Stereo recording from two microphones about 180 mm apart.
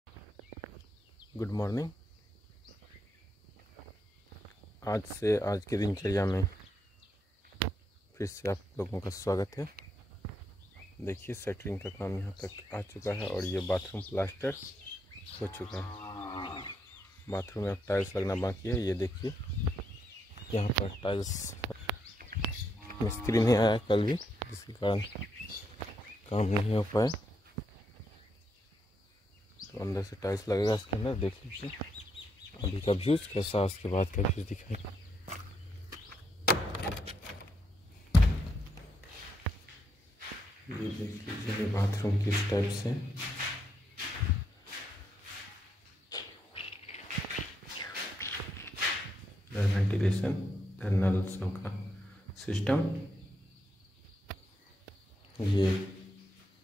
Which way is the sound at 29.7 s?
15° left (ahead or behind).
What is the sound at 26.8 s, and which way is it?
Speech, 20° left (ahead or behind).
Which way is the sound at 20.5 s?
30° left (ahead or behind).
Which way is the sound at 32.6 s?
30° left (ahead or behind).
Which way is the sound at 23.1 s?
15° left (ahead or behind).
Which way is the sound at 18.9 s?
20° left (ahead or behind).